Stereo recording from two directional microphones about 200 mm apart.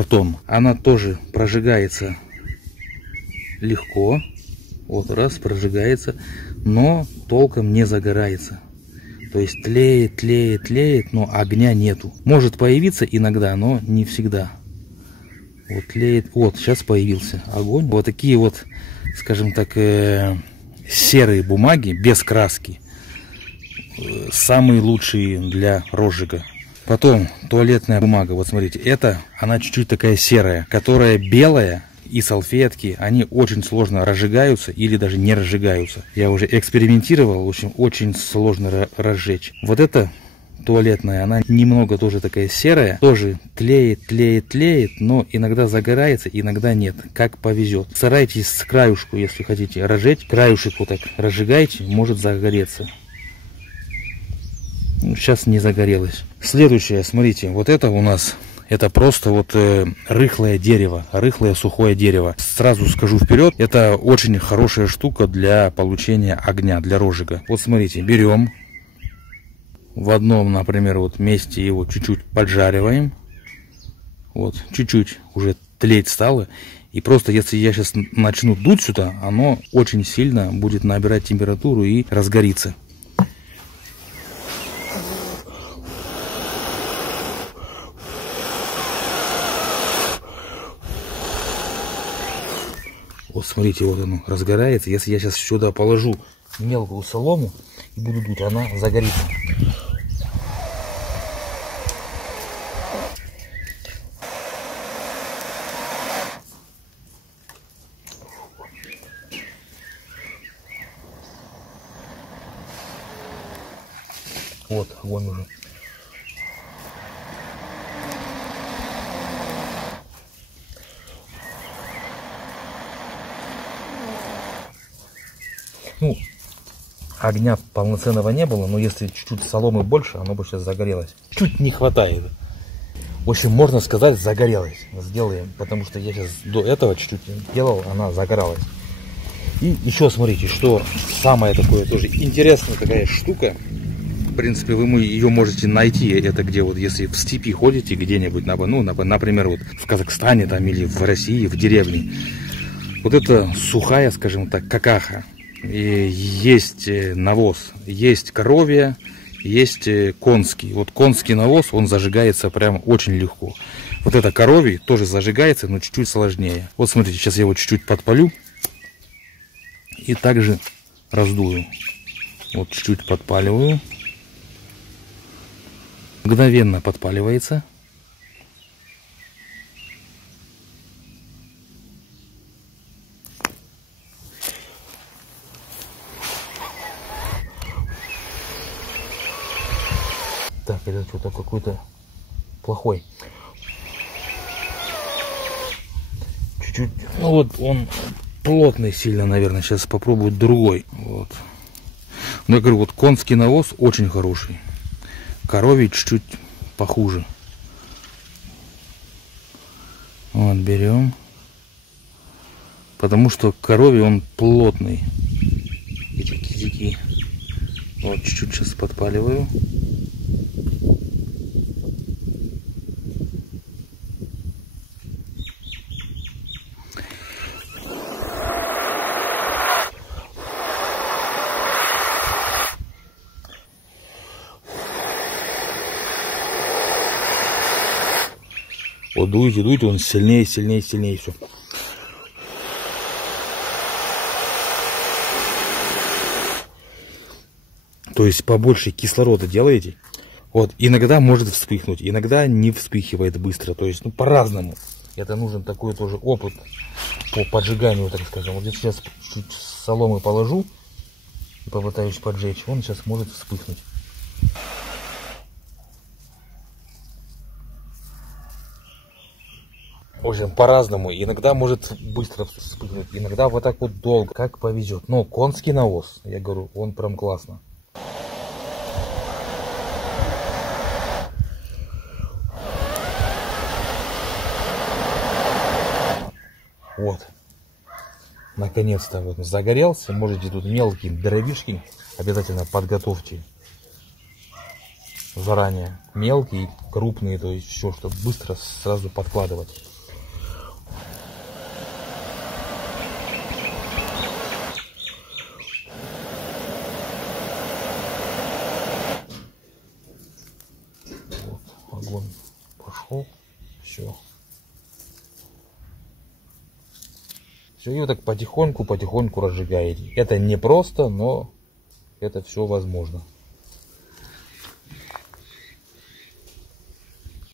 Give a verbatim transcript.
Потом она тоже прожигается легко. Вот раз, прожигается, но толком не загорается. То есть тлеет, тлеет, тлеет, но огня нету. Может появиться иногда, но не всегда. Вот тлеет. Вот, сейчас появился огонь. Вот такие вот, скажем так, э, серые бумаги без краски. Э, самые лучшие для розжига. Потом туалетная бумага. Вот смотрите, это она чуть-чуть такая серая, которая белая. И салфетки, они очень сложно разжигаются или даже не разжигаются. Я уже экспериментировал, в общем, очень сложно разжечь. Вот эта туалетная, она немного тоже такая серая, тоже тлеет, тлеет, тлеет, но иногда загорается, иногда нет, как повезет. Старайтесь с краюшку, если хотите разжечь, краюшек вот так разжигайте, может загореться. Ну, сейчас не загорелось. Следующее, смотрите, вот это у нас... Это просто вот э, рыхлое дерево, рыхлое сухое дерево. Сразу скажу вперед, это очень хорошая штука для получения огня, для розжига. Вот смотрите, берем в одном, например, вот месте его чуть-чуть поджариваем. Вот, чуть-чуть уже тлеть стало. И просто если я сейчас начну дуть сюда, оно очень сильно будет набирать температуру и разгорится. Вот смотрите, вот оно разгорается. Если я сейчас сюда положу мелкую солому и буду дуть, она загорится. Вот огонь уже. Ну, огня полноценного не было, но если чуть-чуть соломы больше, оно бы сейчас загорелось. Чуть не хватает. В общем, можно сказать, загорелось. Сделаем, потому что я сейчас до этого чуть-чуть делал, она загоралась. И еще смотрите, что самое такое тоже интересная такая штука. В принципе, вы ее можете найти, это где вот, если в степи ходите где-нибудь, ну, например, вот в Казахстане там или в России, в деревне. Вот это сухая, скажем так, какаха. И есть навоз, есть коровья, есть конский. Вот конский навоз, он зажигается прям очень легко. Вот это коровий тоже зажигается, но чуть-чуть сложнее. Вот смотрите, сейчас я его чуть-чуть подпалю и также раздую. Вот чуть-чуть подпаливаю. Мгновенно подпаливается. Так, это что-то какой-то плохой. Чуть-чуть. Ну вот он плотный сильно, наверное. Сейчас попробую другой. Вот. Ну, я говорю, вот конский навоз очень хороший. Коровий чуть-чуть похуже. Вот, берем. Потому что коровий он плотный. Эти кизики. Вот, чуть-чуть сейчас подпаливаю. Вот дуете, дуете, он сильнее, сильнее, сильнее, все. То есть побольше кислорода делаете. Вот, иногда может вспыхнуть, иногда не вспыхивает быстро. То есть, ну, по-разному. Это нужен такой тоже опыт по поджиганию, так скажем. Вот здесь сейчас чуть соломы положу и попытаюсь поджечь. Он сейчас может вспыхнуть. В общем, по-разному. Иногда может быстро вспыхнуть, иногда вот так вот долго, как повезет. Но конский навоз, я говорю, он прям классно. Вот. Наконец-то вот загорелся. Можете тут мелкие дровишки обязательно подготовьте заранее. Мелкие, крупные, то есть все, чтобы быстро сразу подкладывать. Вот, огонь пошел. Все. Все, и вот так потихоньку, потихоньку разжигаете. Это не просто, но это все возможно.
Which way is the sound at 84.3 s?
15° left (ahead or behind).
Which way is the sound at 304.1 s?
5° left (ahead or behind).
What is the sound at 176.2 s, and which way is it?
Speech, 45° left (ahead or behind).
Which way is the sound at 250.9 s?
45° left (ahead or behind).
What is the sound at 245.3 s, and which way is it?
Spray, 10° left (ahead or behind).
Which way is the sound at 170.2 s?
45° left (ahead or behind).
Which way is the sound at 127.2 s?
10° left (ahead or behind).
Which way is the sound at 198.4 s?
45° left (ahead or behind).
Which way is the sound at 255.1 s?
20° left (ahead or behind).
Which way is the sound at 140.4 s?
30° left (ahead or behind).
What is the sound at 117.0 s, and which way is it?
Vehicle, centre (ahead or behind).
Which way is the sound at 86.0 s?
10° left (ahead or behind).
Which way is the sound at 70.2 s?
45° left (ahead or behind).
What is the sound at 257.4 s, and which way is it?
A man's voice, 20° left (ahead or behind).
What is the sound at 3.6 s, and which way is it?
Speech, 50° left (ahead or behind).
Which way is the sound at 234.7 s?
10° left (ahead or behind).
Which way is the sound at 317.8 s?
20° left (ahead or behind).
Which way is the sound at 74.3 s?
45° left (ahead or behind).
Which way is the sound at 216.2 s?
50° left (ahead or behind).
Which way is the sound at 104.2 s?
Centre (ahead or behind).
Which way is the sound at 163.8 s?
50° left (ahead or behind).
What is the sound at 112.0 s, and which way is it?
Boat, centre (ahead or behind).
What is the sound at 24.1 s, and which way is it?
Speech, 45° left (ahead or behind).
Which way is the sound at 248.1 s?
45° left (ahead or behind).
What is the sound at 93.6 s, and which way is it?
Speech, 50° left (ahead or behind).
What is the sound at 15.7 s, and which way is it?
Speech, 50° left (ahead or behind).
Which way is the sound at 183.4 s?
10° left (ahead or behind).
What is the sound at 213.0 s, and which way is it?
Speech, 45° left (ahead or behind).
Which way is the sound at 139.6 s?
20° left (ahead or behind).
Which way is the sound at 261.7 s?
20° left (ahead or behind).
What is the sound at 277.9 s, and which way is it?
Hair dryer, centre (ahead or behind).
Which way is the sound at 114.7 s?
10° left (ahead or behind).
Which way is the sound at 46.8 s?
45° left (ahead or behind).